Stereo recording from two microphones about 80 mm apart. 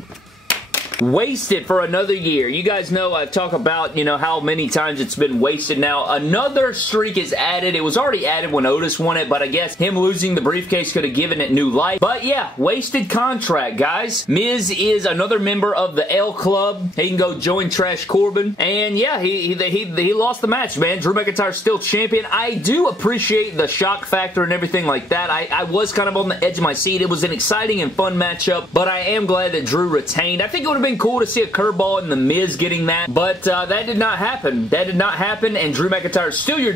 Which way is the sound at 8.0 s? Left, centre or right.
Left.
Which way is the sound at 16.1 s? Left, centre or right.
Left.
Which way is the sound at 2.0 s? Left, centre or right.
Left.